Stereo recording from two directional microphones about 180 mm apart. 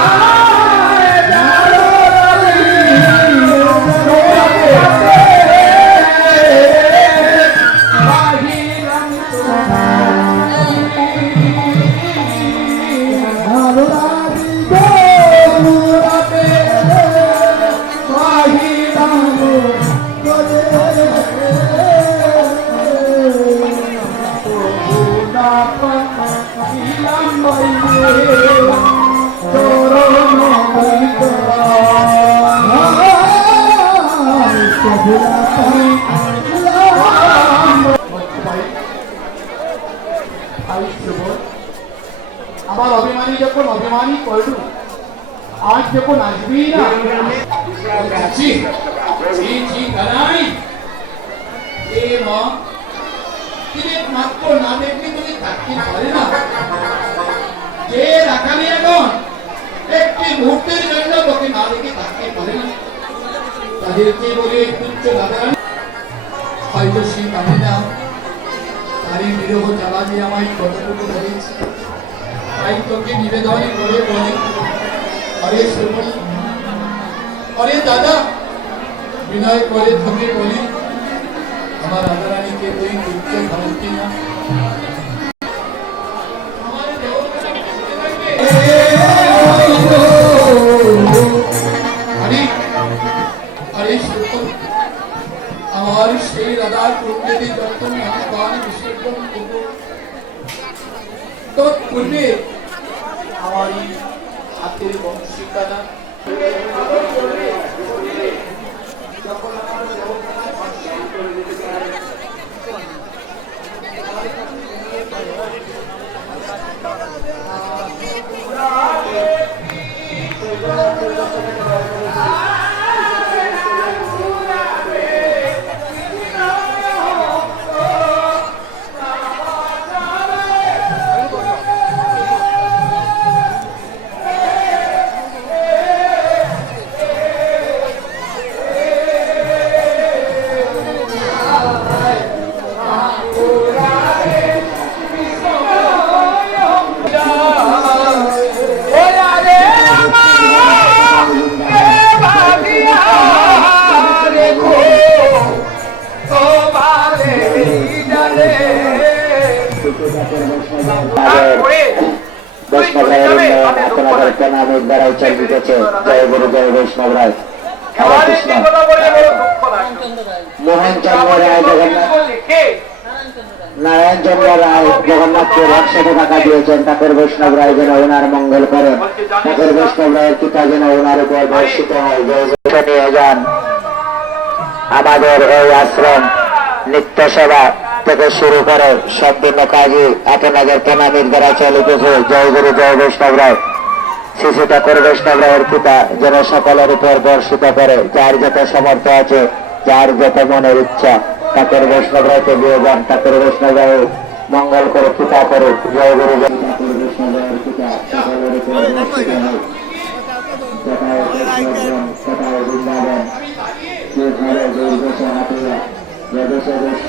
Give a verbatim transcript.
আমার অভিমানী যখন অভিমানী করলু আজ যখন আসবি না মাত্র না দেখলে তুমি থাকতে পারে না যে রাখালি এখন একটি মুহূর্তের জন্য তোকে না দেখে থাকতে পারে না তাদেরকে বলে তুচ্ছ দাদারান হয়তো সেই কানে দাম তারই বিরহ জ্বালা দিয়ে আমায় কতটুকু ধরেছে তাই তোকে নিবেদন করে বলে আরে শ্রবণ আরে দাদা বিনয় করে তোকে বলি আমার রাধারানীকে তুই তুচ্ছ ভাবতি না আমার সেই রাধার প্রকৃতি যখন আমি গান বিসর্জন করব তৎপূর্বে আমার হাতের বংশিকানা যখন আমার नारायण चंद्र राय जगन्नाथ को একশো টাকা দিয়েছেন ঠাকুর বৈষ্ণব রায় যেন ওনার মঙ্গল করেন ঠাকুর বৈষ্ণব রায়ের পিতা যেন ওনার উপর বর্ষিত হয় নিয়ে যান আমাদের এই আশ্রম নিত্য সেবা থেকে শুরু করে সম্পূর্ণ কাজই আপনাদের প্রণামীর দ্বারা চলিতেছে জয় গুরু জয় বৈষ্ণব রায় শিশু ঠাকুর বৈষ্ণব রায়ের পিতা যেন সকলের উপর বর্ষিত করে যার যত সমর্থ আছে যার যত মনের ইচ্ছা ঠাকুর বৈষ্ণব রায়কে দিয়ে যান ঠাকুর বৈষ্ণব রায় মঙ্গল করে কৃপা করুক জয় গুরু জয় ঠাকুর বৈষ্ণব রায়ের পিতা সকলের উপর বর্ষিত হয় কোথাও কৃষ্ণ কোথাও বৃন্দাবন যে ঘরে দৈর্ঘ্য হাতিয়া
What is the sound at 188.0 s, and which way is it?
A man's voice, 20° right (ahead or behind).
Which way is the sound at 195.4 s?
10° left (ahead or behind).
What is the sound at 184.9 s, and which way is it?
A man's voice, 15° left (ahead or behind).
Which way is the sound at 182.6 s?
5° left (ahead or behind).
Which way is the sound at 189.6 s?
40° right (ahead or behind).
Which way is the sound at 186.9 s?
Centre (ahead or behind).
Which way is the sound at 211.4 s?
45° right (ahead or behind).